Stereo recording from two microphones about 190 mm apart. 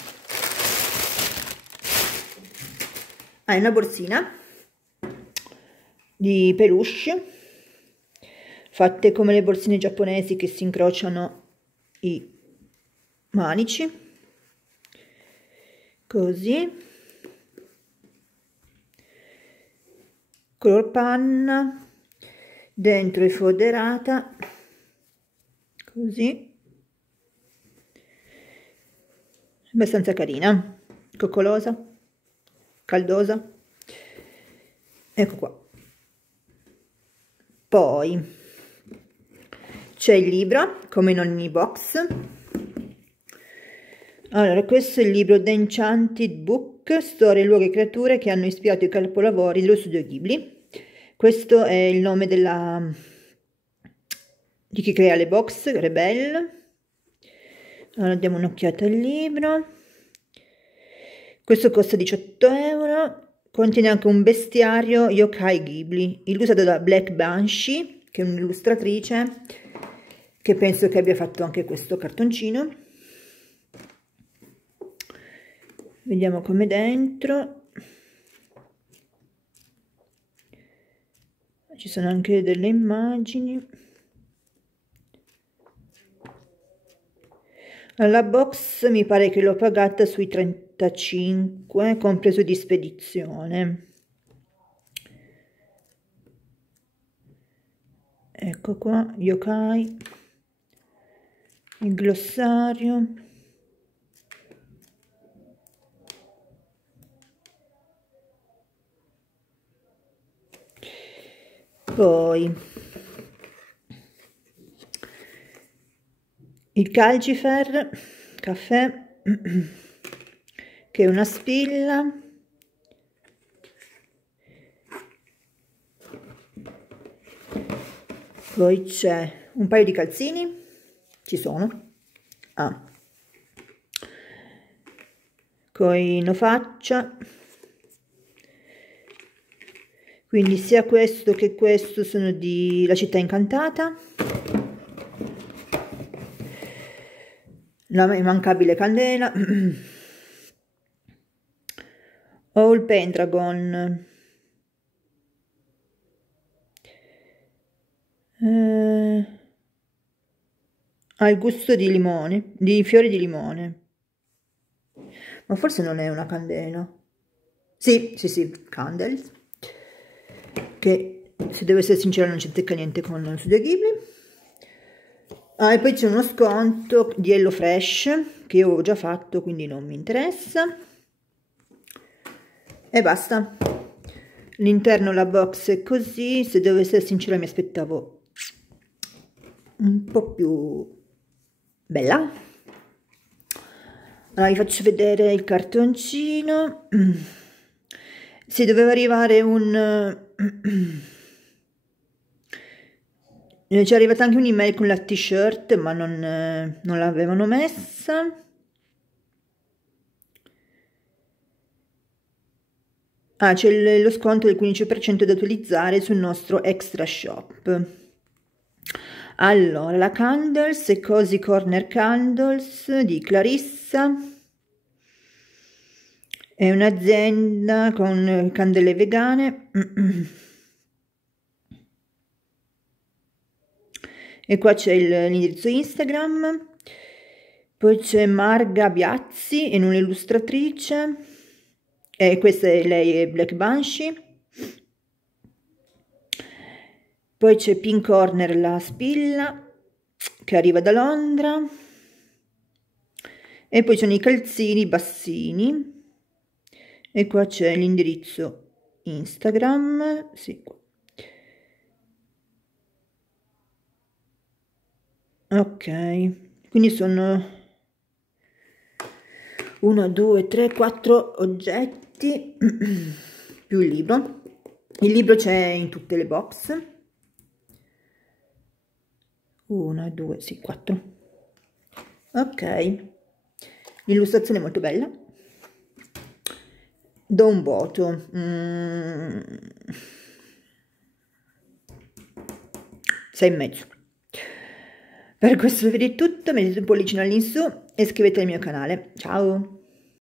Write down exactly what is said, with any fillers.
ah, è una borsina di peluche fatte come le borsine giapponesi che si incrociano i manici, così, color panna, dentro è foderata, così, abbastanza carina, coccolosa, caldosa, ecco qua. Poi c'è il libro, come in ogni box. Allora, questo è il libro The Enchanted Book, storie, luoghi e creature che hanno ispirato i capolavori dello studio Ghibli. Questo è il nome della, di chi crea le box, Rebelle. Allora, diamo un'occhiata al libro. Questo costa diciotto euro. Contiene anche un bestiario Yokai Ghibli, illustrato da Black Banshee, che è un'illustratrice che penso che abbia fatto anche questo cartoncino. Vediamo com'è dentro. Ci sono anche delle immagini. La box mi pare che l'ho pagata sui trentacinque, compreso di spedizione. Ecco qua, yokai, il glossario. Poi il Calcifer caffè, che è una spilla. Poi c'è un paio di calzini, ci sono, ah, coi no faccia, quindi sia questo che questo sono di La città incantata. La immancabile candela, All Pendragon, eh, al gusto di limone, di fiori di limone, Ma forse non è una candela. Sì, sì, sì, Candles. Che, se devo essere sincera, non c'entra niente con lo Studio Ghibli. Ah, e poi c'è uno sconto di Hello Fresh, che io avevo già fatto, quindi non mi interessa. E basta. L'interno, la box è così. Se devo essere sincera, mi aspettavo un po' più bella. Allora, vi faccio vedere il cartoncino. Si doveva arrivare un... C'è arrivata anche un'email con la t-shirt, ma non, non l'avevano messa. Ah, c'è lo sconto del quindici per cento da utilizzare sul nostro extra shop. Allora, la Candles è Cozy Corner Candles di Clarissa. È un'azienda con candele vegane. E qua c'è l'indirizzo Instagram. Poi c'è Marga Biazzi, è un'illustratrice. E questa è lei, è Black Banshee. Poi c'è Pink Corner, la spilla, che arriva da Londra. E poi sono i calzini bassini. E qua c'è l'indirizzo Instagram. Sì, qua. Ok, quindi sono uno, due, tre, quattro oggetti più il libro. Il libro c'è in tutte le box. Uno, due, sì, quattro. Ok, l'illustrazione è molto bella. Do un voto. Mm. sei e mezzo. Per questo video è tutto, mettete un pollicino all'insù e iscrivetevi al mio canale. Ciao!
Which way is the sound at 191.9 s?
5° left (ahead or behind).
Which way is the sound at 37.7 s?
Centre (ahead or behind).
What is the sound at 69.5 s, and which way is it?
Ping, 5° left (ahead or behind).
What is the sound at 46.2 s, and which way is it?
Speech, centre (ahead or behind).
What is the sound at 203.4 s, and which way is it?
Speech, centre (ahead or behind).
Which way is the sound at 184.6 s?
5° left (ahead or behind).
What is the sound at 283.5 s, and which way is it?
Speech, 20° left (ahead or behind).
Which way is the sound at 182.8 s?
15° left (ahead or behind).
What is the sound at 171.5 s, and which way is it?
Speech, 10° left (ahead or behind).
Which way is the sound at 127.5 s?
35° left (ahead or behind).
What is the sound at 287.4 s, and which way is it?
Speech, 20° left (ahead or behind).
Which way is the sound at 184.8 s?
Centre (ahead or behind).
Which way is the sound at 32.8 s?
Centre (ahead or behind).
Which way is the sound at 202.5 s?
Centre (ahead or behind).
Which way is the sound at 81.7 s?
Centre (ahead or behind).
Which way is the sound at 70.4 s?
10° left (ahead or behind).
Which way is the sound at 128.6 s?
5° left (ahead or behind).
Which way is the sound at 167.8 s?
15° left (ahead or behind).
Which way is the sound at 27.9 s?
Centre (ahead or behind).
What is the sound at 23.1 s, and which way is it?
Speech, 15° left (ahead or behind).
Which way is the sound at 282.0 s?
20° left (ahead or behind).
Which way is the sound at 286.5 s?
20° left (ahead or behind).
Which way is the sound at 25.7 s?
5° left (ahead or behind).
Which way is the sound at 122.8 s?
Centre (ahead or behind).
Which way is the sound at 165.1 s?
5° left (ahead or behind).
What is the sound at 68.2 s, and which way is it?
Speech, 15° left (ahead or behind).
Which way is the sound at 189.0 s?
15° left (ahead or behind).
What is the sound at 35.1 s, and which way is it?
Speech, 10° left (ahead or behind).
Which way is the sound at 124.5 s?
Centre (ahead or behind).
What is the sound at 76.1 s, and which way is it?
Speech, 5° right (ahead or behind).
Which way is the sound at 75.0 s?
Centre (ahead or behind).